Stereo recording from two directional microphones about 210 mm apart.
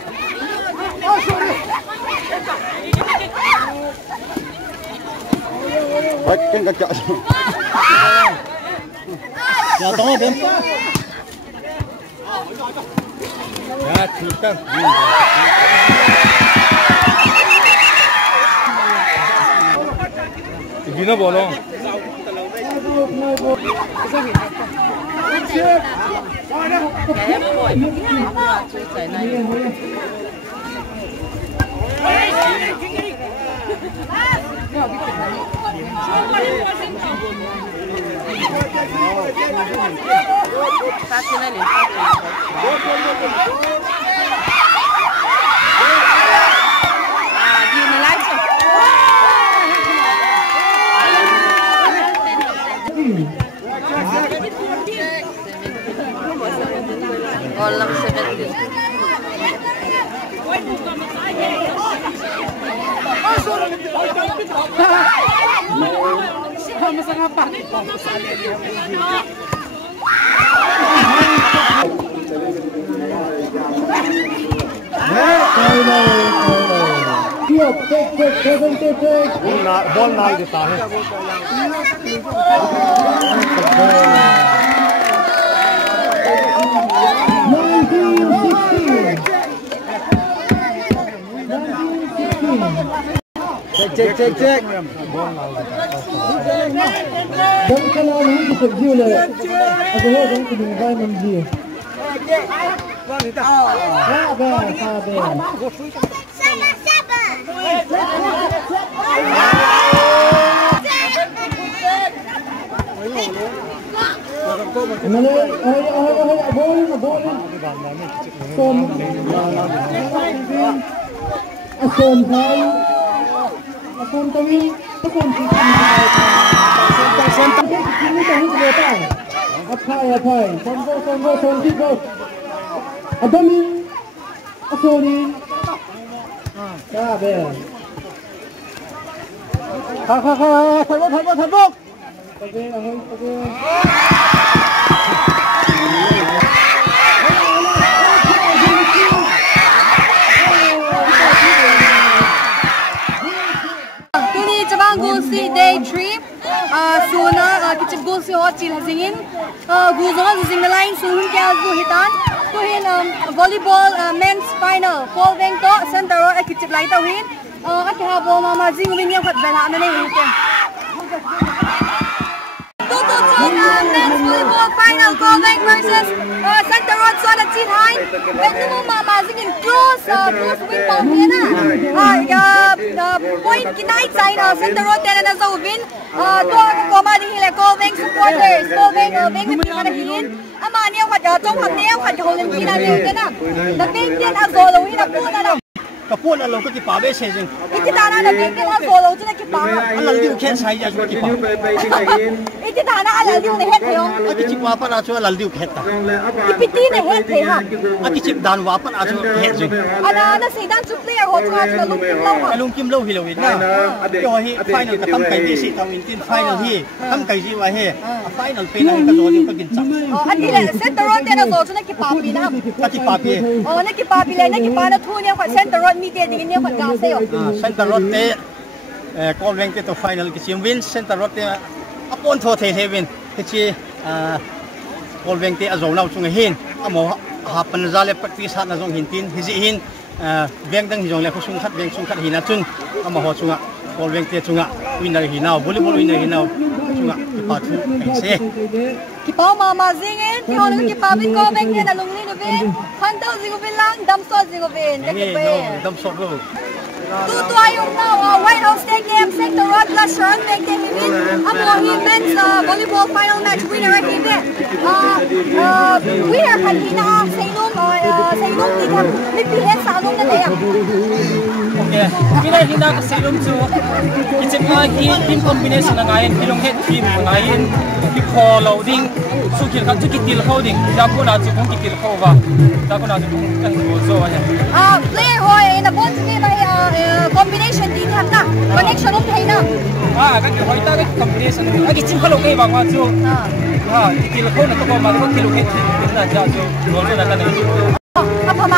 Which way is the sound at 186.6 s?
Centre (ahead or behind).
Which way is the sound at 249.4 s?
20° left (ahead or behind).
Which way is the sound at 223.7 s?
10° left (ahead or behind).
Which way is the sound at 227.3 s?
5° right (ahead or behind).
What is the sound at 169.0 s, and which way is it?
Speech, 10° left (ahead or behind).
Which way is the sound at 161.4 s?
Centre (ahead or behind).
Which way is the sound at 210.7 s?
15° left (ahead or behind).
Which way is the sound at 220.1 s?
5° left (ahead or behind).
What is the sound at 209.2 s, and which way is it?
A man's voice, 60° right (ahead or behind).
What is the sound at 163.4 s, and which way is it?
Speech, centre (ahead or behind).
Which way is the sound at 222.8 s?
15° right (ahead or behind).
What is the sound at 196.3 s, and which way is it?
Speech, 10° right (ahead or behind).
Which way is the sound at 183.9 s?
5° left (ahead or behind).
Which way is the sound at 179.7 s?
5° left (ahead or behind).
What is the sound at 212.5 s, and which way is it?
A man's voice, 5° right (ahead or behind).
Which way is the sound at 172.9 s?
30° left (ahead or behind).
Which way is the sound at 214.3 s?
10° right (ahead or behind).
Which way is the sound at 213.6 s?
50° right (ahead or behind).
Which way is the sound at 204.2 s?
Centre (ahead or behind).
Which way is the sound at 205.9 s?
60° right (ahead or behind).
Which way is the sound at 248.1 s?
Centre (ahead or behind).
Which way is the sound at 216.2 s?
15° right (ahead or behind).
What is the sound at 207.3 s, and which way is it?
Speech, centre (ahead or behind).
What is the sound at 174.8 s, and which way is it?
Speech, 5° left (ahead or behind).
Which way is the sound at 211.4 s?
55° right (ahead or behind).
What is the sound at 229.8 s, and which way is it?
Speech, 10° right (ahead or behind).